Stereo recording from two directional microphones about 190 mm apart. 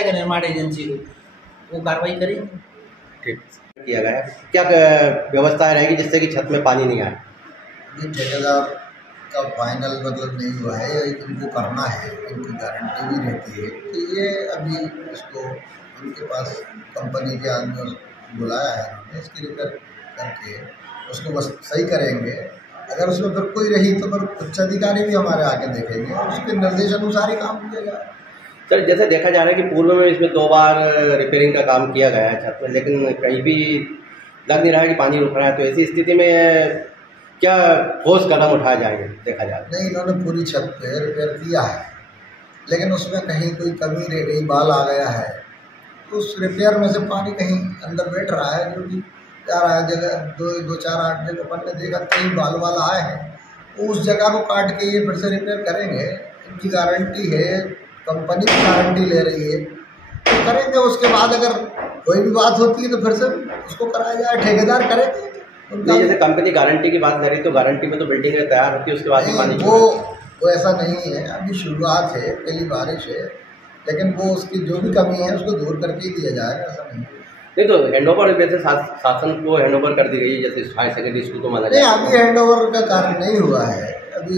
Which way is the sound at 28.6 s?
25° right (ahead or behind).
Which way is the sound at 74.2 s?
25° right (ahead or behind).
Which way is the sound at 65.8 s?
25° right (ahead or behind).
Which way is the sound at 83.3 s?
10° left (ahead or behind).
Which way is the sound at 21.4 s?
20° right (ahead or behind).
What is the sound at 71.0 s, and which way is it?
A man's voice, 25° right (ahead or behind).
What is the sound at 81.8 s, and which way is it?
A woman's voice, 10° left (ahead or behind).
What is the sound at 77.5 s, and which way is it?
A man's voice, 25° right (ahead or behind).